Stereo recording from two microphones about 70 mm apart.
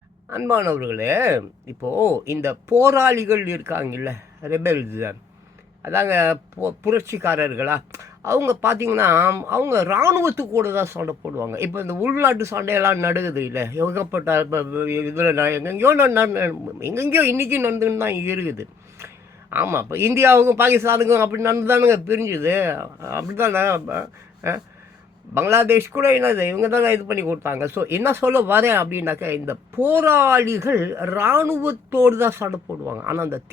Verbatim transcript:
அன்பானவர்களே, இப்போ இந்த போராளிகள் இருக்காங்கல்ல, ரெபெல்ஸ், அதாங்க பு புரட்சிக்காரர்களா, அவங்க பார்த்தீங்கன்னா அவங்க இராணுவத்துக்கு கூட தான் சண்டை போடுவாங்க. இப்போ இந்த உள்நாட்டு சண்டையெல்லாம் நடக்குது இல்லை, ஏகப்பட்ட இதில் எங்கெங்கேயோ எங்கெங்கேயோ இன்றைக்கும் நடந்துன்னு தான் இருக்குது. ஆமாம், இப்போ இந்தியாவுக்கும் பாகிஸ்தானுக்கும் அப்படி நடந்துதானுங்க பிரிஞ்சுது. அப்படி தானே பங்களாதேஷ் கூட என்னது இவங்க தாங்க இது பண்ணி கொடுத்தாங்க. ஸோ என்ன சொல்ல வரேன் அப்படின்னாக்கா, இந்த போராளிகள் இராணுவத்தோடு தான் சண்டை போடுவாங்க. ஆனால் அந்த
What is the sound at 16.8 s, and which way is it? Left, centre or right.
A man's voice, right.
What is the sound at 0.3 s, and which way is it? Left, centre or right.
Speech, right.